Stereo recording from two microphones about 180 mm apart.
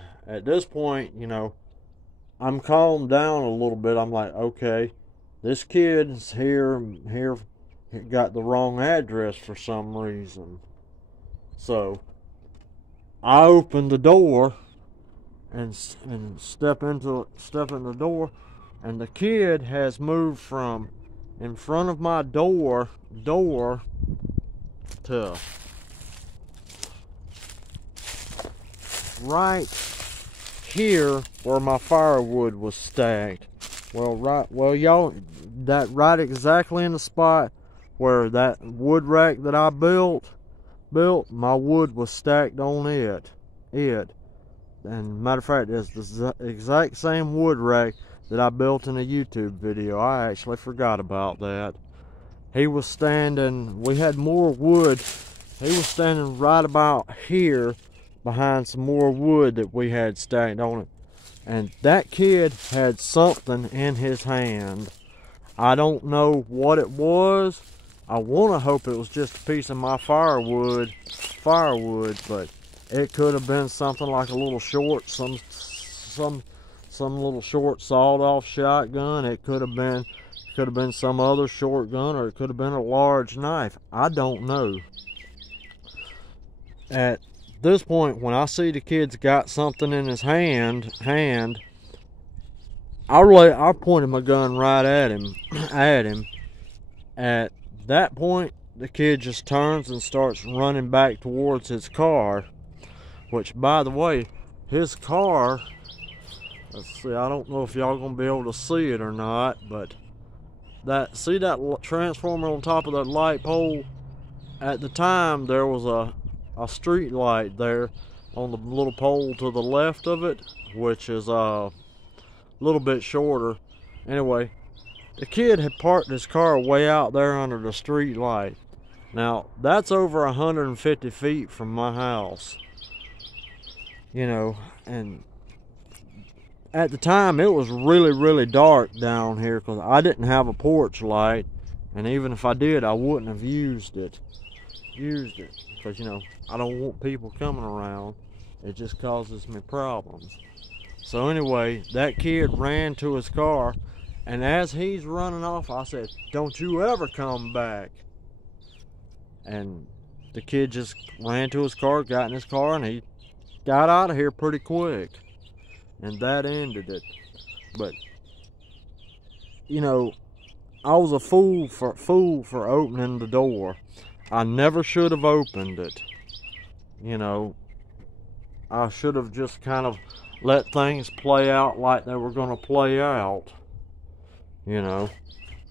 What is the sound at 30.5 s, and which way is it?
Speech, centre (ahead or behind).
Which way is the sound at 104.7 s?
20° right (ahead or behind).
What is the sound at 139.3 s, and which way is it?
Speech, 15° right (ahead or behind).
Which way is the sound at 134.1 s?
5° left (ahead or behind).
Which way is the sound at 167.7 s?
5° right (ahead or behind).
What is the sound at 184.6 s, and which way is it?
Speech, 5° left (ahead or behind).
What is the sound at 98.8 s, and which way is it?
Speech, centre (ahead or behind).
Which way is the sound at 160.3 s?
Centre (ahead or behind).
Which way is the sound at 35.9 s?
15° left (ahead or behind).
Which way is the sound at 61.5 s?
20° left (ahead or behind).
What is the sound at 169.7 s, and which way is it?
Speech, 20° right (ahead or behind).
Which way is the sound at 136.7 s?
10° right (ahead or behind).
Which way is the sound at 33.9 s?
25° left (ahead or behind).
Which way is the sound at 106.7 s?
15° right (ahead or behind).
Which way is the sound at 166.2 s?
20° left (ahead or behind).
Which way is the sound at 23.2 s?
Centre (ahead or behind).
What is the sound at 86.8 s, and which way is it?
Speech, 15° left (ahead or behind).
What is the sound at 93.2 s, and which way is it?
Speech, 5° left (ahead or behind).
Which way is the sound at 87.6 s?
5° left (ahead or behind).